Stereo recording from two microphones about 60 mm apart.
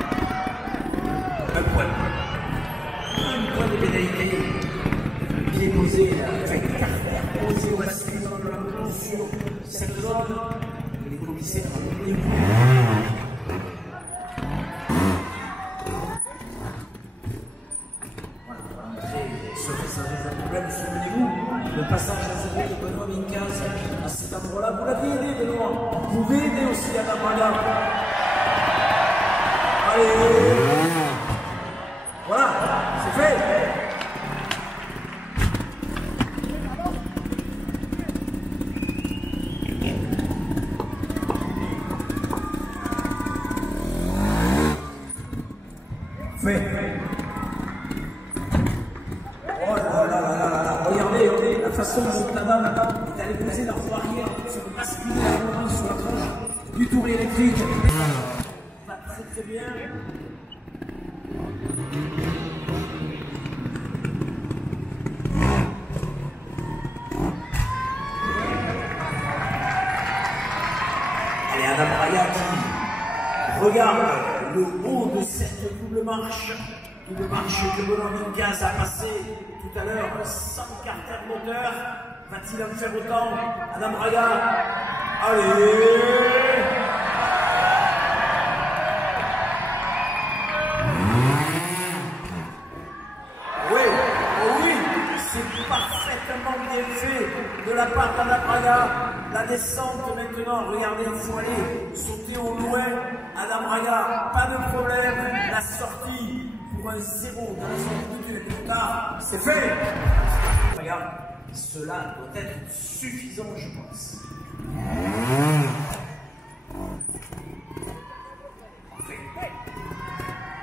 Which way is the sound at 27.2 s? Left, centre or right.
Centre.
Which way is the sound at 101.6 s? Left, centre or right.
Centre.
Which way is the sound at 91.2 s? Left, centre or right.
Centre.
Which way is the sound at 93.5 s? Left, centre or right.
Right.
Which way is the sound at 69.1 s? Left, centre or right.
Centre.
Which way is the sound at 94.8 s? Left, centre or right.
Centre.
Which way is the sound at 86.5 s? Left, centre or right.
Right.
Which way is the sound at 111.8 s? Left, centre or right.
Centre.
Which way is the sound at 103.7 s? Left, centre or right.
Right.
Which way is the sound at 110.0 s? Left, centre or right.
Centre.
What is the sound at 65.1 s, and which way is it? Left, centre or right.
Vehicle, left.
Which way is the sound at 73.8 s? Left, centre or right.
Centre.